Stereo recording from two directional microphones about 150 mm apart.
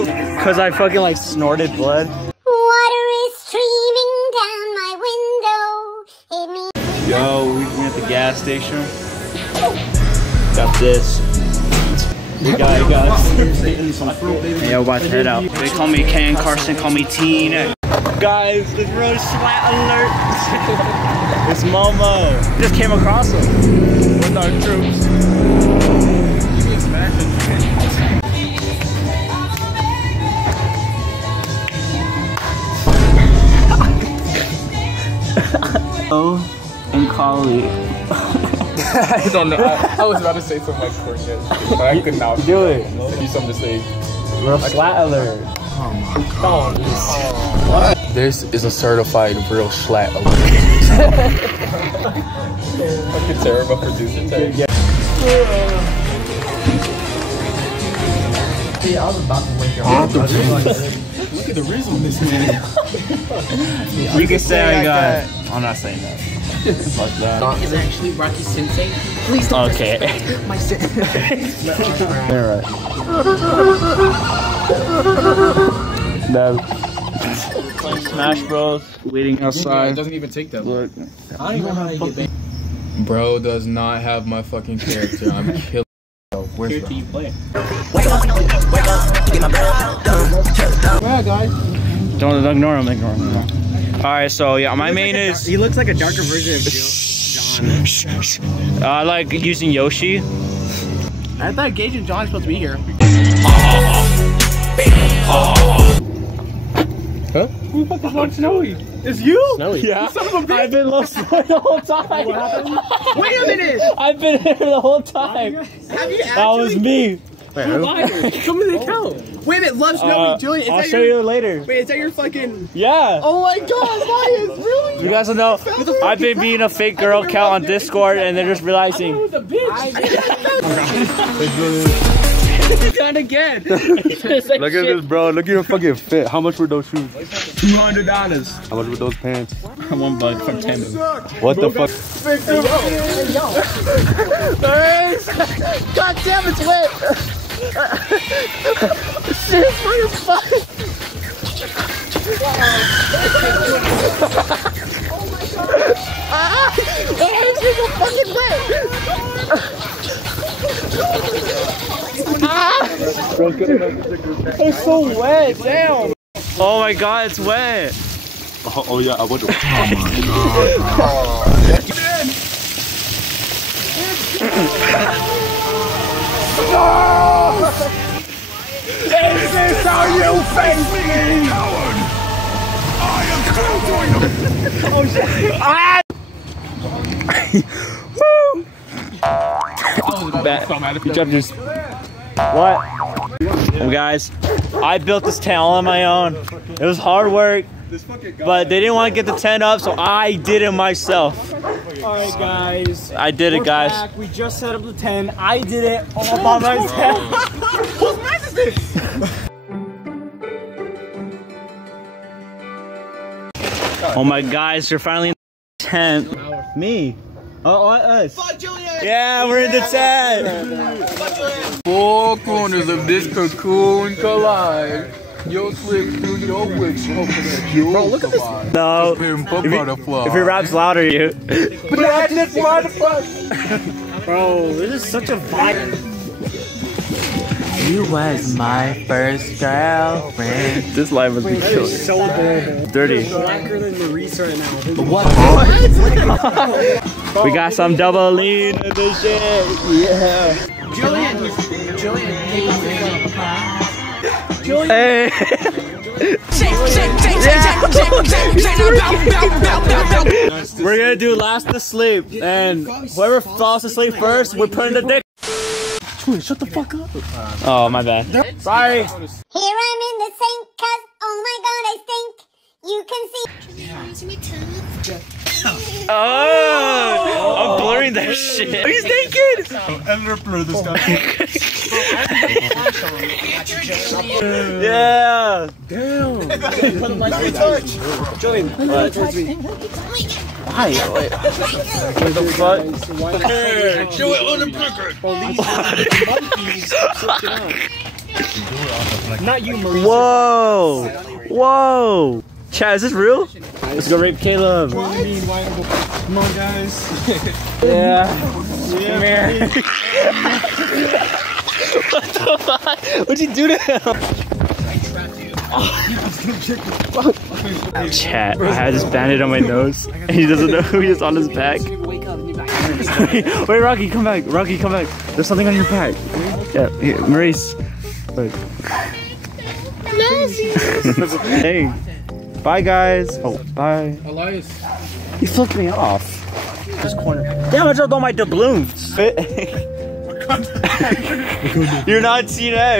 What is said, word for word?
Cause I fucking like snorted blood. Water is streaming down my window. It means yo, we're at the gas station. Got this. We got, we got. Hey, yo, about to head out. They call me Ken, Carson call me Teen. Guys, the road slat alert. It's Momo. Just came across him with our troops. Oh, and Kali. I don't know. I, I was about to say something like corny, but I could not do it. Do something to say. Real slat alert. Oh my god. Oh. This is a certified real slat alert. Like a terrible producer type. Yeah. See, I was about to wake your heart. Look at the rhythm on this man. You can say I got. I'm not saying that. Fuck that. Doc is actually Rocky Sensei. Please don't. Okay. My sensei. Alright. No. Playing Smash Bros. Waiting outside. It doesn't even take that long. I don't even know how to get back. Bro does not have my fucking character. I'm killing. Where's character you play? Wake up, wake up, get my blood done. Yeah, guys. Don't ignore him. Ignore him. Alright, so yeah, my main like is... He looks like a darker version of John. I uh, like using Yoshi. I thought Gage and John were supposed to be here. Huh? Who the fuck is Long Snowy? It's you? Snowy. Yeah. You son of a bitch. I've been Long Snowy the whole time. What happened? Wait a minute! I've been here the whole time. Have you, have you actually? That was me. Wait, who? Come in the account. Wait a minute, Love Snowy, uh, Julian. Is I'll that show your, you later. Wait, is that your fucking... Yeah. Oh my god, Myers, really? You guys don't know, I've been being a fake girl account on Discord and they're just realizing... I thought it was a bitch. He's done again. Look at this, bro. Look at your fucking fit. How much were those shoes? two hundred dollars. How much were those pants? One buck from ten. What the fuck? Hey, yo. Hey, yo. God damn, it's wet. Shit, it's fuck. Oh my god. Ah, it's fucking wet. Ah! It's so wet, damn! Oh my god, it's wet! Oh, oh yeah, I wonder. Oh my god. Is this how you face me? Coward! I am coward! Oh shit! Ah! Woo! Bad. You dropped just what? Well, guys, I built this tent all on my own. It was hard work, but they didn't want to get the tent up, so I did it myself. All right, guys. I did it, guys. Back. We just set up the tent. I did it all by myself. Whose mess is this? Oh my guys, you're finally in the tent. Me. Oh, us. Fuck Julian. Yeah, we're in the tent. Four corners of this cocoon collide. Your slip through your wicks, hoping that you'll Bro, look survive. At this. No. If he, if he raps louder, you. But that's just motherfucker. Bro, this is such a vibe. You was my first girlfriend. This line must be killed. So bad. Dirty. Blacker than Maurice right now. What? What? We got some double lean in this shit. Yeah. Julian. Julian. Julian. Hey. We're gonna do last to sleep, and whoever falls asleep first, we're putting the dick. Shut the fuck up. Oh, my bad. Sorry. Here I'm in the sink, cause oh my god, I stink. You can see. Oh, I'm blurring that shit. He's naked. I'll blur this guy. Yeah. Damn. Julian, uh, towards me. Why? Wait. What the fuck? Hey, show it on the placard. Not you, Maurice. Whoa. Whoa. Chad, is this real? Let's go rape Caleb. What? Come on, guys. Yeah. Come here. What the fuck? What'd you do to him? Chat, I had this bandage on my nose and he doesn't know who he is on his back. Wait, Rocky, come back. Rocky, come back. There's something on your back. Yeah, here, Maurice. Look. Hey. Bye, guys. Oh, bye. Elias. He flipped me off. This corner. Damn, I dropped all my doubloons. You're not T N X.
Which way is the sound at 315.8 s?
45° left (ahead or behind).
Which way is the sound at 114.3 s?
40° right (ahead or behind).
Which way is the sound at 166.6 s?
10° right (ahead or behind).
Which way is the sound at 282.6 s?
20° left (ahead or behind).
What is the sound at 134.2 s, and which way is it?
Speech, 30° left (ahead or behind).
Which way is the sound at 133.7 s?
20° left (ahead or behind).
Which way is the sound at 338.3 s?
5° right (ahead or behind).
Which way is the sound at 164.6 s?
40° right (ahead or behind).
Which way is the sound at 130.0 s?
75° right (ahead or behind).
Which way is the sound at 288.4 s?
90° right.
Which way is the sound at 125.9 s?
10° right (ahead or behind).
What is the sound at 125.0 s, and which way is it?
A man's voice, 20° right (ahead or behind).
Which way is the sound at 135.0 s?
10° right (ahead or behind).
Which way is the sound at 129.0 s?
55° right (ahead or behind).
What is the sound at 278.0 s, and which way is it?
Speech, 15° left (ahead or behind).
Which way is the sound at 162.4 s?
5° left (ahead or behind).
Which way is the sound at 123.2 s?
30° left (ahead or behind).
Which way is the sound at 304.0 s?
35° right (ahead or behind).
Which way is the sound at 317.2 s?
35° right (ahead or behind).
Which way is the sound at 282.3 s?
10° left (ahead or behind).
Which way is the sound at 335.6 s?
20° left (ahead or behind).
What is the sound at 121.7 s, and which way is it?
Speech, 90° left.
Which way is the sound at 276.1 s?
15° left (ahead or behind).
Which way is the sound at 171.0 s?
Centre (ahead or behind).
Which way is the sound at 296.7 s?
10° left (ahead or behind).